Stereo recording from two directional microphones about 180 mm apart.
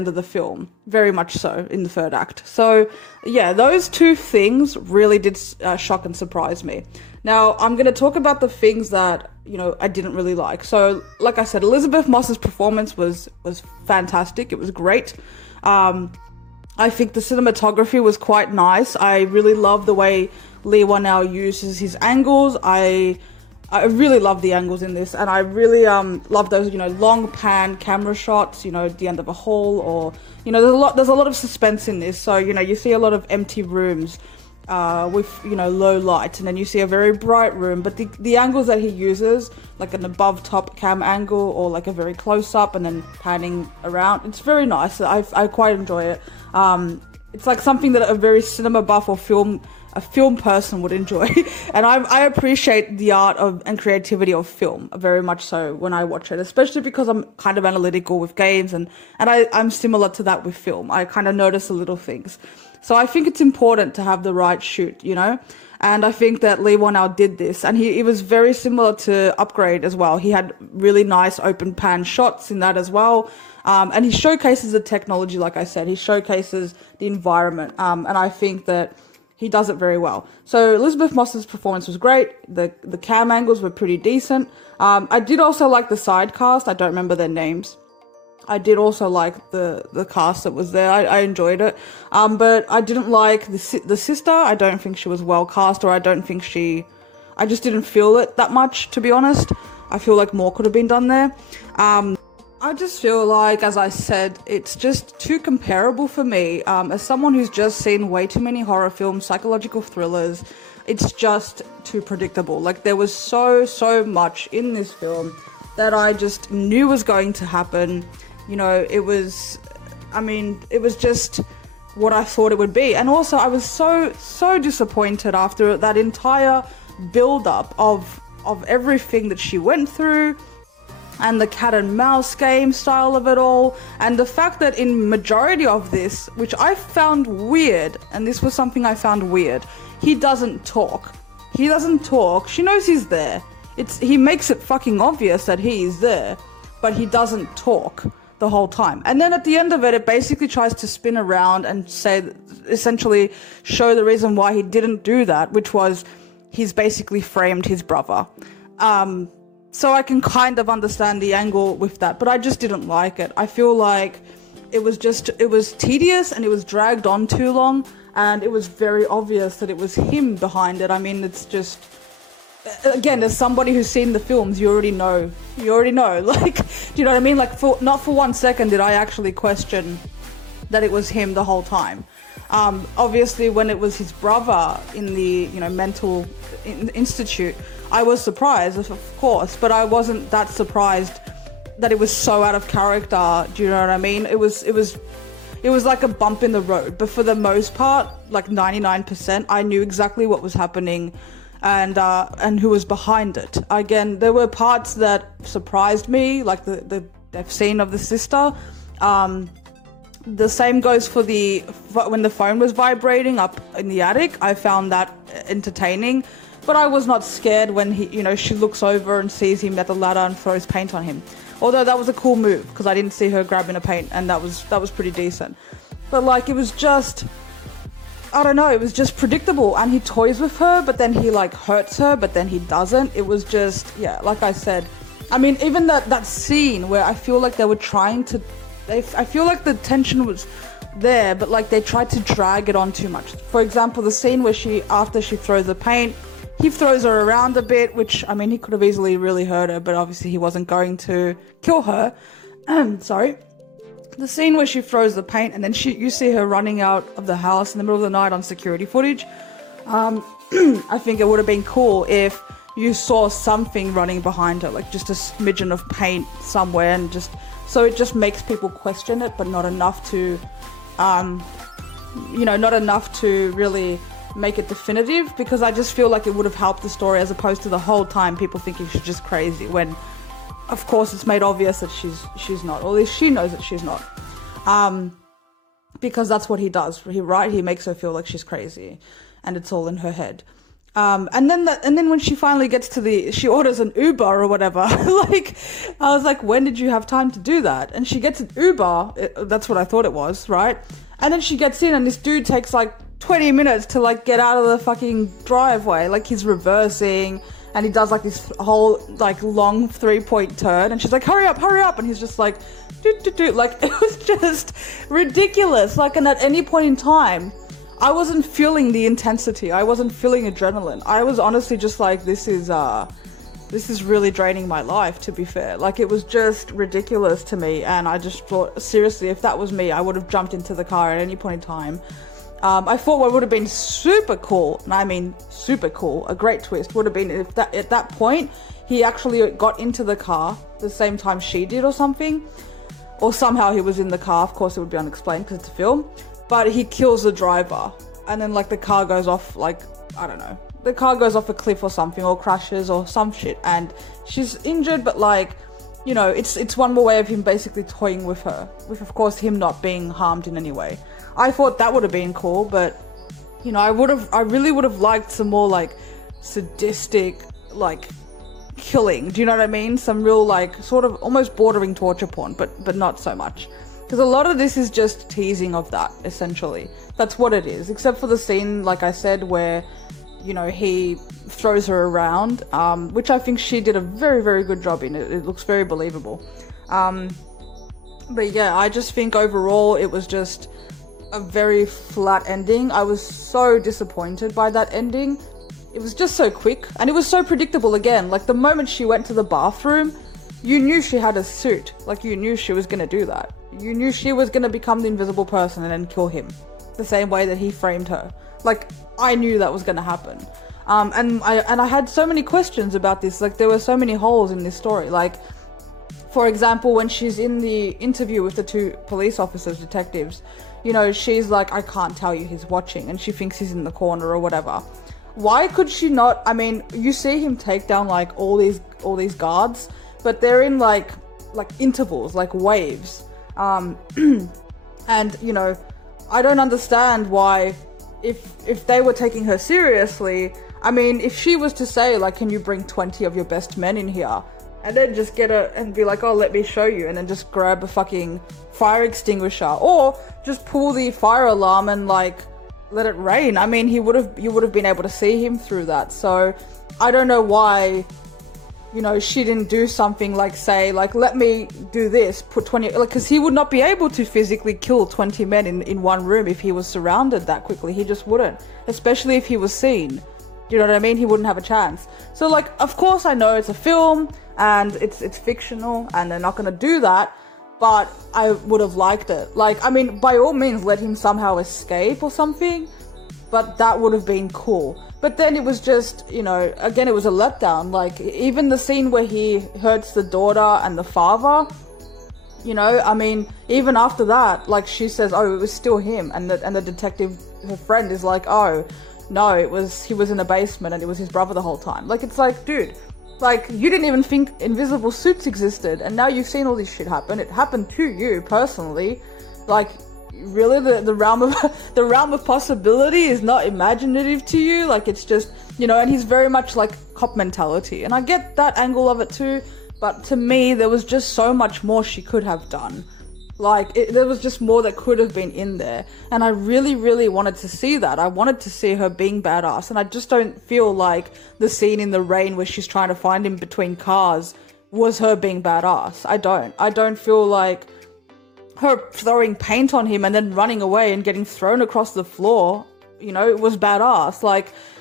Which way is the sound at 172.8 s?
35° left (ahead or behind).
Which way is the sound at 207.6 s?
45° left (ahead or behind).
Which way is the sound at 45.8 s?
25° left (ahead or behind).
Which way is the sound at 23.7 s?
35° left (ahead or behind).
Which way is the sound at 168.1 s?
25° left (ahead or behind).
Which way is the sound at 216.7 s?
35° left (ahead or behind).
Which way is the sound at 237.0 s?
40° left (ahead or behind).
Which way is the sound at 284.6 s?
35° left (ahead or behind).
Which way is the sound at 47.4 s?
30° left (ahead or behind).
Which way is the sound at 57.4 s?
45° left (ahead or behind).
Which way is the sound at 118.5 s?
50° left (ahead or behind).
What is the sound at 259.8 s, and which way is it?
Speech, 25° left (ahead or behind).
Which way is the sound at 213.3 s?
45° left (ahead or behind).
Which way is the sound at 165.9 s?
45° left (ahead or behind).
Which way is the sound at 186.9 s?
45° left (ahead or behind).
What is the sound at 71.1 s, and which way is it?
A woman's voice, 45° left (ahead or behind).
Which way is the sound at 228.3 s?
40° left (ahead or behind).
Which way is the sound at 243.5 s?
30° left (ahead or behind).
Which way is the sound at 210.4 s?
40° left (ahead or behind).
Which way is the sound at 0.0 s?
35° left (ahead or behind).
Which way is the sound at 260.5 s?
15° left (ahead or behind).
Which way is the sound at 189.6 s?
40° left (ahead or behind).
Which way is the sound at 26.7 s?
40° left (ahead or behind).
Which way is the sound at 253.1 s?
35° left (ahead or behind).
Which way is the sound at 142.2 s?
35° left (ahead or behind).